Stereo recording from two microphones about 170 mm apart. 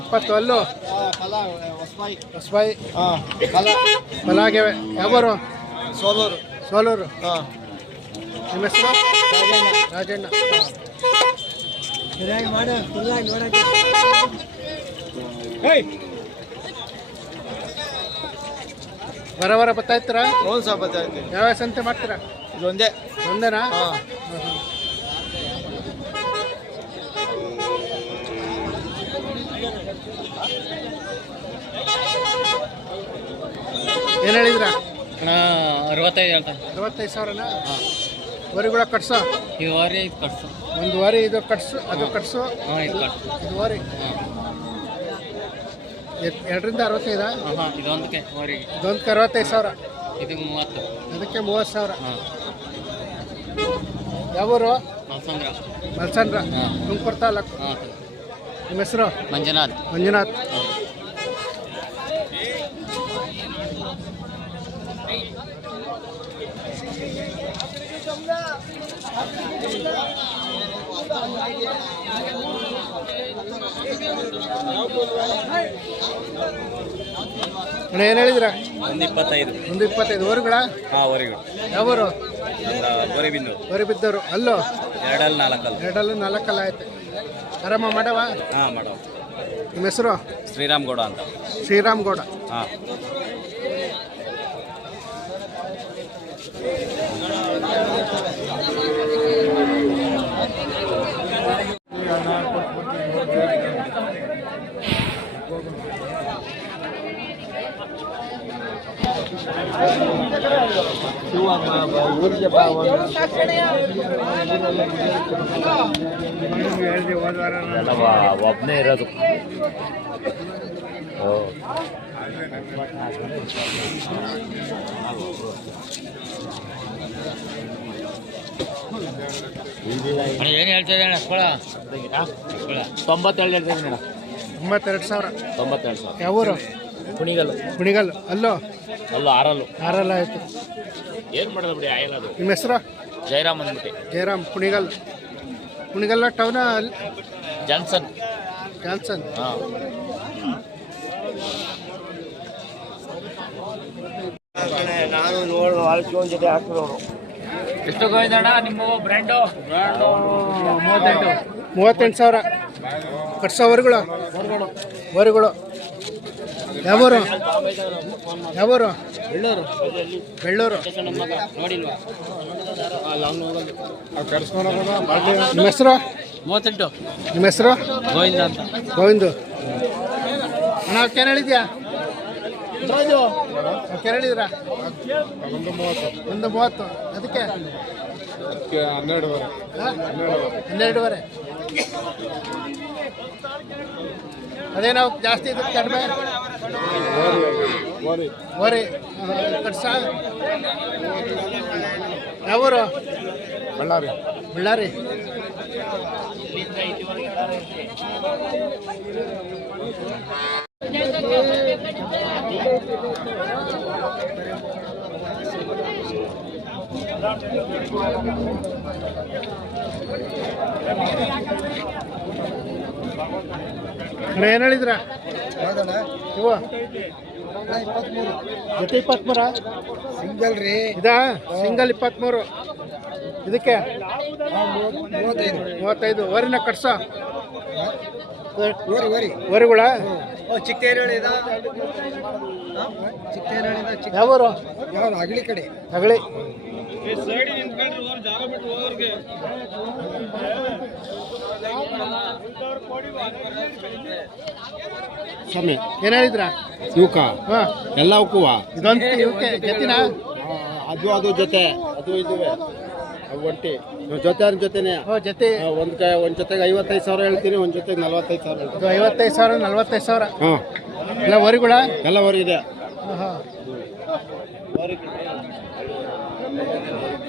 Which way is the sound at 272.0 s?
65° right (ahead or behind).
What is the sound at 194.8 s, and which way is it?
A man's voice, centre (ahead or behind).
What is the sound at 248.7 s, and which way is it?
A man's voice, 60° right (ahead or behind).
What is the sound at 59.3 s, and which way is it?
A man's voice, 15° right (ahead or behind).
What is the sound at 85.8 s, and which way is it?
A man's voice, 5° left (ahead or behind).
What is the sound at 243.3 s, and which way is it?
A man's voice, 65° right (ahead or behind).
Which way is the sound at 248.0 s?
80° right.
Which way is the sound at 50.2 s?
80° right.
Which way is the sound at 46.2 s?
5° right (ahead or behind).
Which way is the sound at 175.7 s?
5° right (ahead or behind).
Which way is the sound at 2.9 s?
30° left (ahead or behind).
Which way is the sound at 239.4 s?
15° right (ahead or behind).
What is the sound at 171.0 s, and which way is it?
A man's voice, 65° right (ahead or behind).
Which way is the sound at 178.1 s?
Centre (ahead or behind).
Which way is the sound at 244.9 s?
90° right.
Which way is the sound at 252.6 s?
40° left (ahead or behind).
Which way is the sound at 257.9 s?
65° right (ahead or behind).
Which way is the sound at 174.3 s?
45° left (ahead or behind).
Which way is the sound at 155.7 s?
45° right (ahead or behind).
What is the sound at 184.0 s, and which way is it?
Speech, centre (ahead or behind).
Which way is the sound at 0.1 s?
5° right (ahead or behind).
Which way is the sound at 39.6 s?
65° right (ahead or behind).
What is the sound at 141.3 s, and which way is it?
Speech, 35° left (ahead or behind).